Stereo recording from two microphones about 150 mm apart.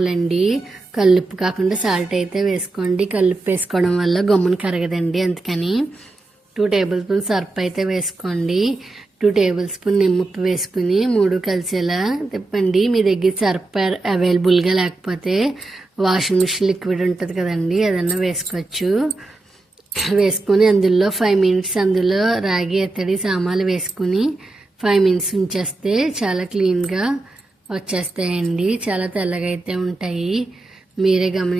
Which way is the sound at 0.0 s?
Centre (ahead or behind).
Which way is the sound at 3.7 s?
Centre (ahead or behind).